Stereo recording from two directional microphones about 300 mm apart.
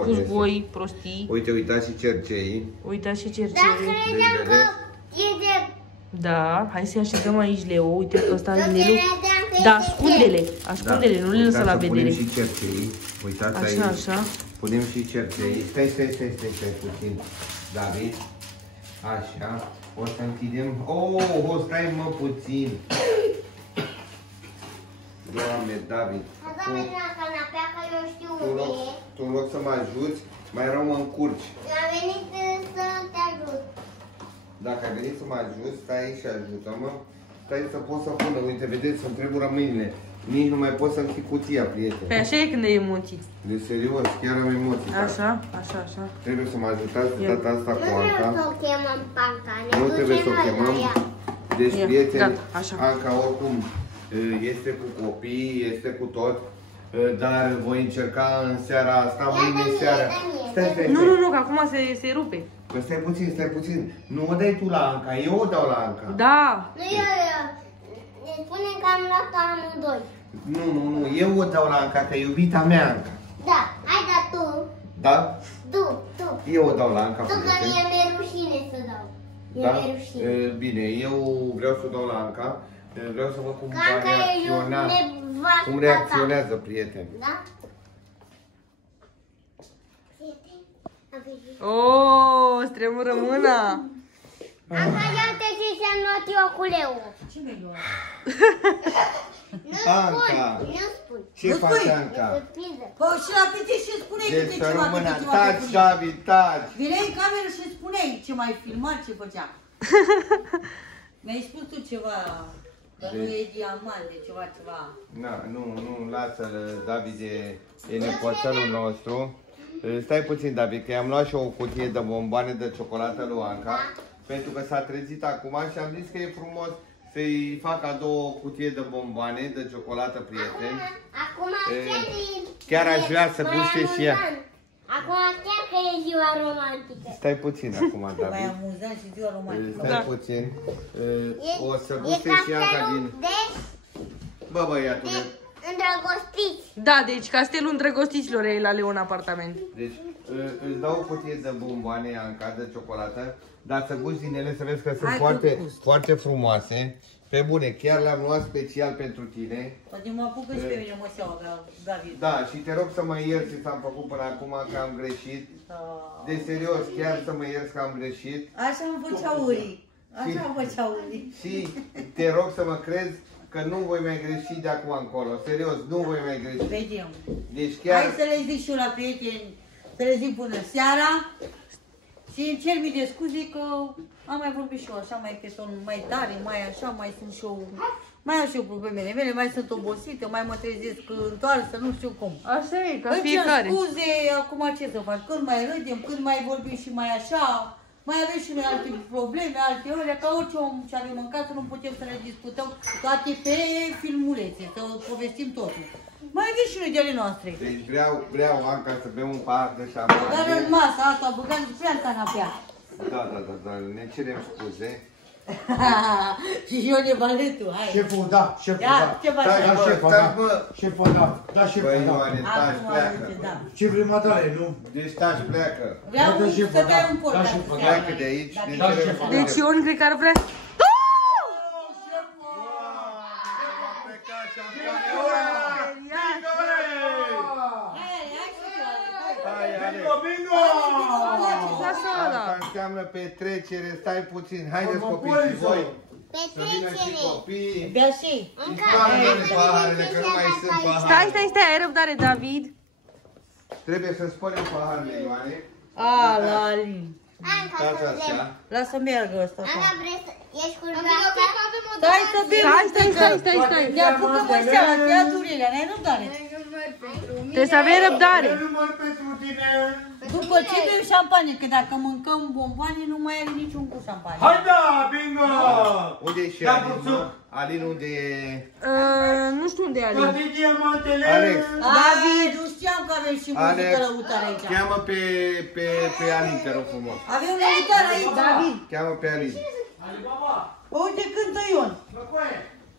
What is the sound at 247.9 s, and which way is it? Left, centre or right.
A woman's voice, right.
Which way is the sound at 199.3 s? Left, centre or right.
Centre.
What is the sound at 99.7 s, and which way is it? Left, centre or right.
A child's voice, left.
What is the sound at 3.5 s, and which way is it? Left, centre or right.
A child's voice, right.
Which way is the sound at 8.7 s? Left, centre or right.
Right.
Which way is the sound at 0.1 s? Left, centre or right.
Centre.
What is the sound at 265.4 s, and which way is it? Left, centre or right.
Speech, centre.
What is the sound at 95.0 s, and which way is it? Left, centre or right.
A child's voice, centre.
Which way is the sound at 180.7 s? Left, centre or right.
Centre.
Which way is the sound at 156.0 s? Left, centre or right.
Centre.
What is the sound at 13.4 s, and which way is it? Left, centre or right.
Speech, centre.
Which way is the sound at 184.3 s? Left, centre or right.
Centre.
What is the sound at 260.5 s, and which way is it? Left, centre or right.
A woman's voice, centre.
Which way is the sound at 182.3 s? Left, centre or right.
Centre.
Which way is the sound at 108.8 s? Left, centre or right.
Centre.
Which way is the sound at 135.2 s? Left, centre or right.
Centre.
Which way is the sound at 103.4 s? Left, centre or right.
Centre.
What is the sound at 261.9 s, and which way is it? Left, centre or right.
A woman's voice, centre.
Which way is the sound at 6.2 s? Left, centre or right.
Centre.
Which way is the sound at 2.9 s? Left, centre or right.
Centre.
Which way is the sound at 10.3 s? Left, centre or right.
Centre.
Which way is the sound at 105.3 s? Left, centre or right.
Centre.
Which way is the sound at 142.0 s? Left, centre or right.
Centre.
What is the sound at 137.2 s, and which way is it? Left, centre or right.
A woman's voice, centre.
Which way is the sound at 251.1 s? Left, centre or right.
Centre.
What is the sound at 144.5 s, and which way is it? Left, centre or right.
A woman's voice, centre.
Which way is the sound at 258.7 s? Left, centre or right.
Centre.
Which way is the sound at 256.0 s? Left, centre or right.
Centre.